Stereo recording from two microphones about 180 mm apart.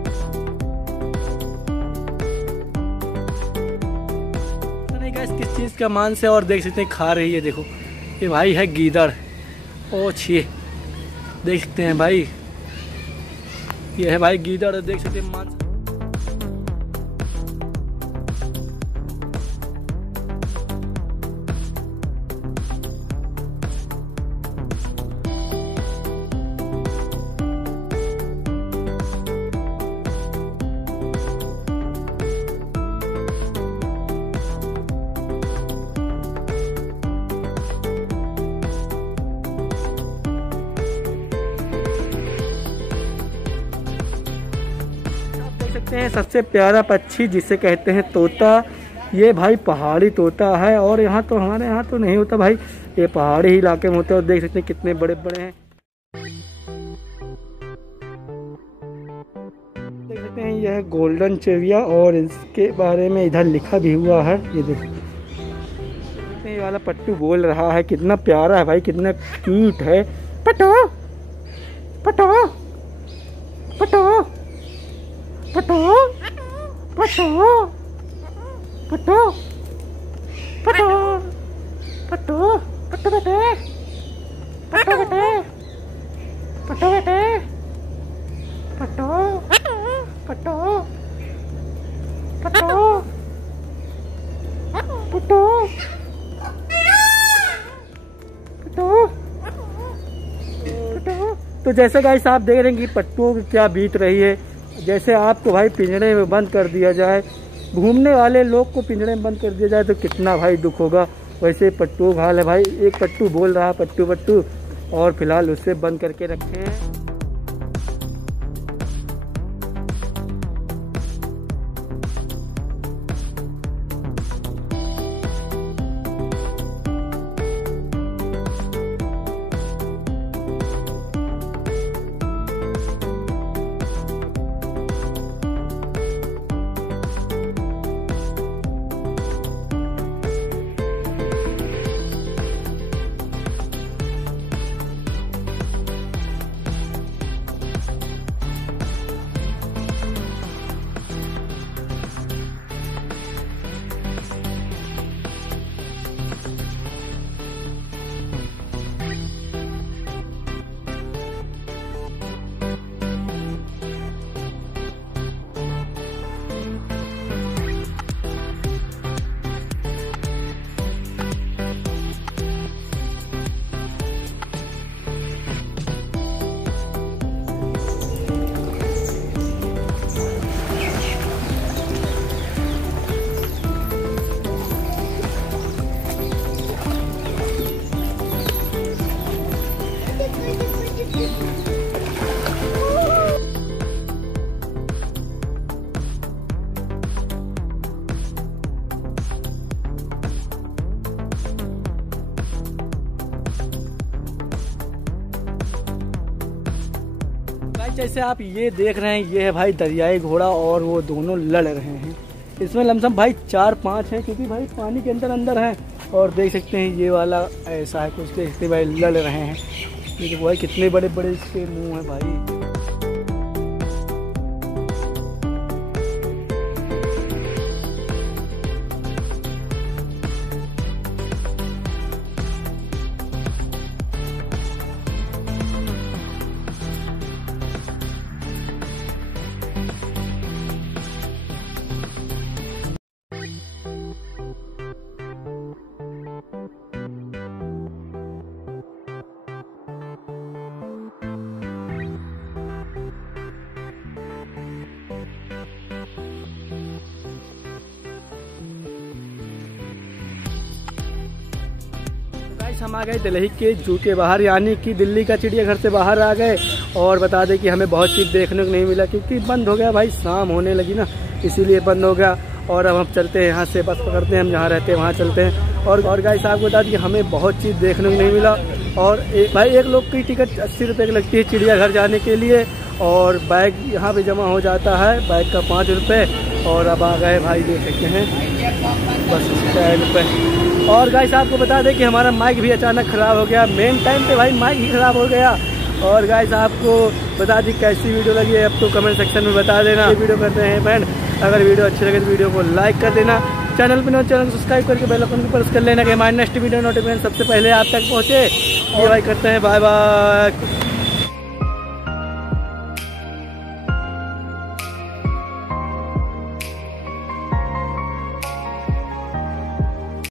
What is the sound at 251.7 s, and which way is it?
Music, centre (ahead or behind).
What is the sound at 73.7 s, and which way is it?
Speech, 5° right (ahead or behind).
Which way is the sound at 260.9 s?
10° right (ahead or behind).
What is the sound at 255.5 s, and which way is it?
Music, centre (ahead or behind).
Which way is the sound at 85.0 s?
5° right (ahead or behind).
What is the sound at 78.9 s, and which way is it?
Speech, 10° right (ahead or behind).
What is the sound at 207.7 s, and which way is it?
Speech, centre (ahead or behind).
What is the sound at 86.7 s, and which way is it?
Speech, 5° right (ahead or behind).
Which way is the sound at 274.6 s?
10° right (ahead or behind).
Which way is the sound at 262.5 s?
10° right (ahead or behind).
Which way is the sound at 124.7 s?
10° left (ahead or behind).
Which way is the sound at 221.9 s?
Centre (ahead or behind).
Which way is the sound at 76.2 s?
Centre (ahead or behind).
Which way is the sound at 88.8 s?
5° right (ahead or behind).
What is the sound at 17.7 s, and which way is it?
Music, centre (ahead or behind).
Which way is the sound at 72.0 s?
5° right (ahead or behind).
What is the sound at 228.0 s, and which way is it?
Music, 5° right (ahead or behind).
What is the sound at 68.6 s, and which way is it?
Speech, 10° right (ahead or behind).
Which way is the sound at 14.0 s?
5° left (ahead or behind).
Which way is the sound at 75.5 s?
10° right (ahead or behind).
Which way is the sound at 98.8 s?
10° right (ahead or behind).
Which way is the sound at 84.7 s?
15° right (ahead or behind).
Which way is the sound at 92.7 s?
10° right (ahead or behind).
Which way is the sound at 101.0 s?
10° right (ahead or behind).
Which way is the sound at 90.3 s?
5° right (ahead or behind).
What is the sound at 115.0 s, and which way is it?
Speech, 10° right (ahead or behind).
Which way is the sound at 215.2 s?
5° left (ahead or behind).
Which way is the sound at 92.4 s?
25° right (ahead or behind).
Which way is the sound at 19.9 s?
Centre (ahead or behind).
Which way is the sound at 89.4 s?
30° right (ahead or behind).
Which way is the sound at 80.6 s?
5° right (ahead or behind).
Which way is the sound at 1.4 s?
Centre (ahead or behind).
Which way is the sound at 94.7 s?
5° right (ahead or behind).